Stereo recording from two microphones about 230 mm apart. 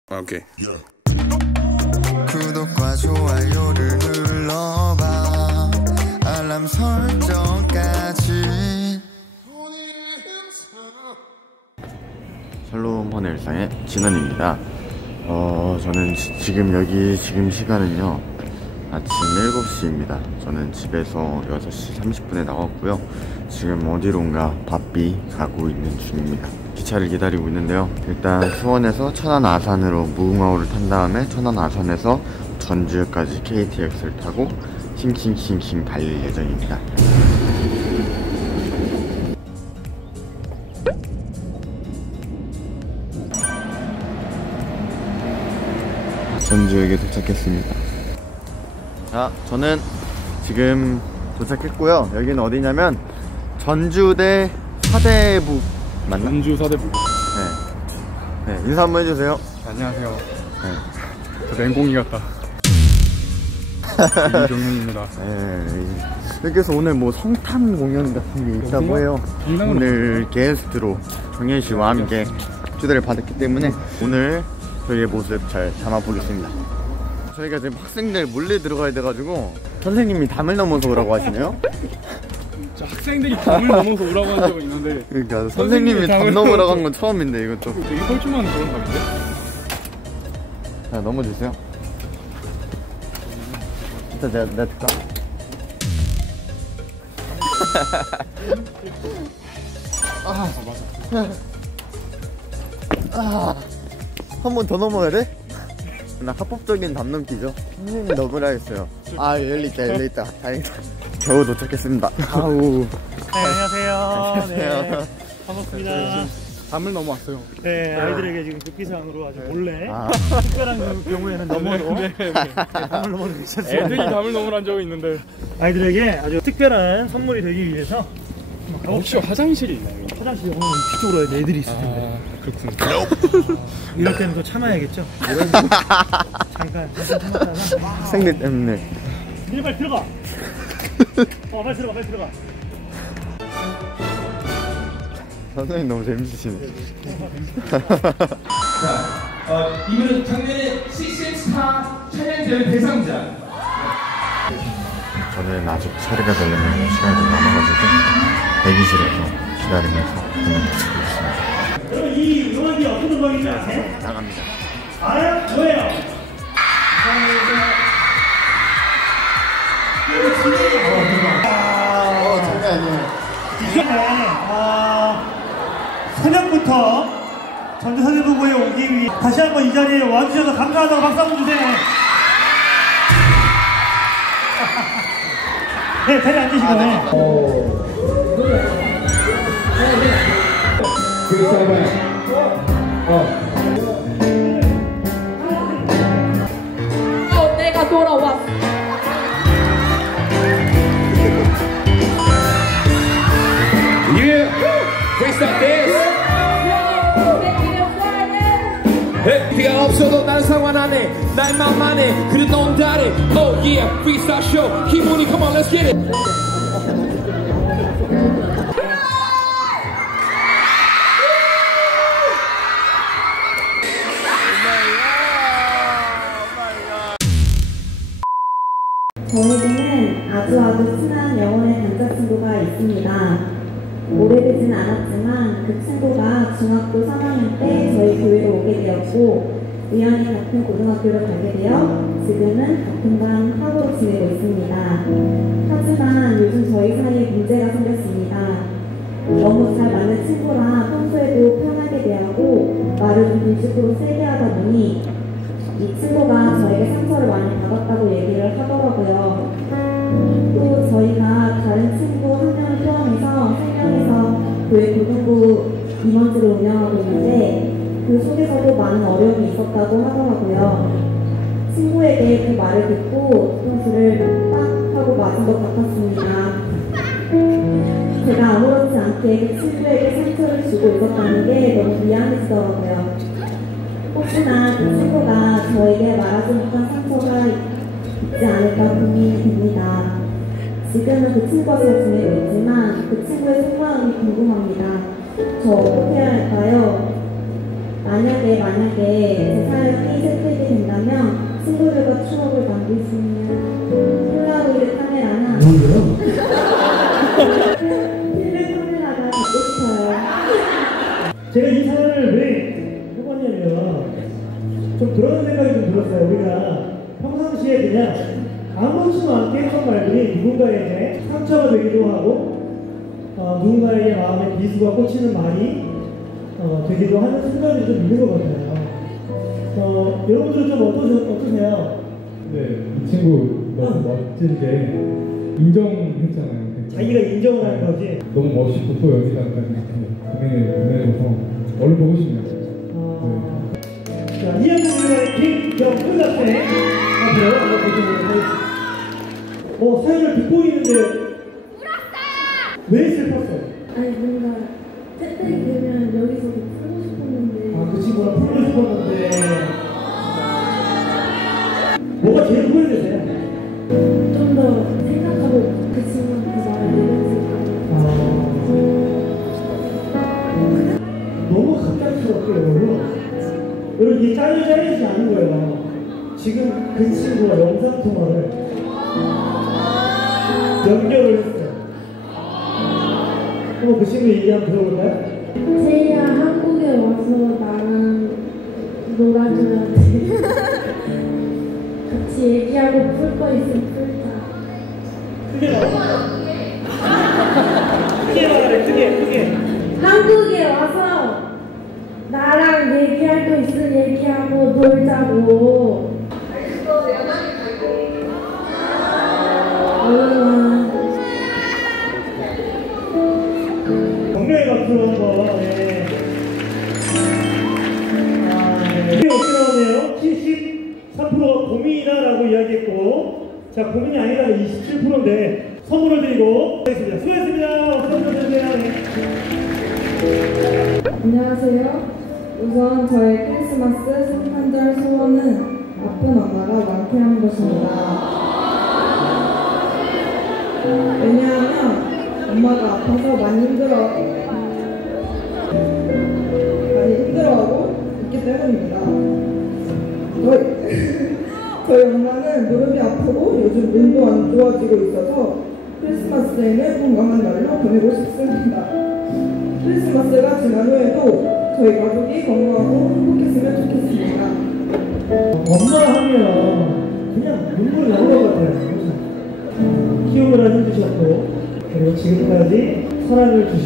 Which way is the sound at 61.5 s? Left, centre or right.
Centre.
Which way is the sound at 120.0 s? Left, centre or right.
Centre.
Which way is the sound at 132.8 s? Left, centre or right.
Centre.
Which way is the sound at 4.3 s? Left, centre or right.
Centre.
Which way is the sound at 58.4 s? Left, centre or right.
Centre.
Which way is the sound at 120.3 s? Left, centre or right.
Right.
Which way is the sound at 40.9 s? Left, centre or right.
Centre.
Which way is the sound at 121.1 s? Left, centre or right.
Centre.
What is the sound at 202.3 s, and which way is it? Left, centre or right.
Music, centre.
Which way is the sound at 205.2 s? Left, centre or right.
Centre.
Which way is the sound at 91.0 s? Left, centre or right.
Centre.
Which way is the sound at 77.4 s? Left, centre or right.
Centre.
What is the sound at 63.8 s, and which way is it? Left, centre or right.
Speech, centre.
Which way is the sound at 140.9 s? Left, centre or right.
Centre.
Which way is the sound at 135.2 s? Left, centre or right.
Centre.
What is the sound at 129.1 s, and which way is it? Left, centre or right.
Speech, right.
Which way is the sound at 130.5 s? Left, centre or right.
Centre.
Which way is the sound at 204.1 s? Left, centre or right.
Centre.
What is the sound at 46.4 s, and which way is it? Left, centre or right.
Speech, centre.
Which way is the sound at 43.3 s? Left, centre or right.
Centre.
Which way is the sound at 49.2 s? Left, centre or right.
Centre.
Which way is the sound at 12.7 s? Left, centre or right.
Centre.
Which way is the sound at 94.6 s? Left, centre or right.
Centre.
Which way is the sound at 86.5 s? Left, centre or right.
Centre.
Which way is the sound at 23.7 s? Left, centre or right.
Centre.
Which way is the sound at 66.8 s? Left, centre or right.
Centre.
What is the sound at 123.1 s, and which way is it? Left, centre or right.
Speech, centre.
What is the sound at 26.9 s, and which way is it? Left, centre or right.
Speech, centre.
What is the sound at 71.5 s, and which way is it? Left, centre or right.
Speech, centre.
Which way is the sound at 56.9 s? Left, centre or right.
Centre.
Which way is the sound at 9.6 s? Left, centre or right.
Centre.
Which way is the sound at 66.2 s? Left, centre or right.
Centre.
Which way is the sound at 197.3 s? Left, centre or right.
Centre.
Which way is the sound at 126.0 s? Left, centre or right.
Right.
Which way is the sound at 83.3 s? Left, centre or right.
Centre.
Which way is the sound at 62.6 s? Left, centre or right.
Centre.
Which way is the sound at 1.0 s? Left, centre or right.
Centre.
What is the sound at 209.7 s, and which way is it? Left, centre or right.
Music, centre.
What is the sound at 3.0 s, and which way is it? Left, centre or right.
Speech, centre.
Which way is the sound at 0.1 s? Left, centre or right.
Centre.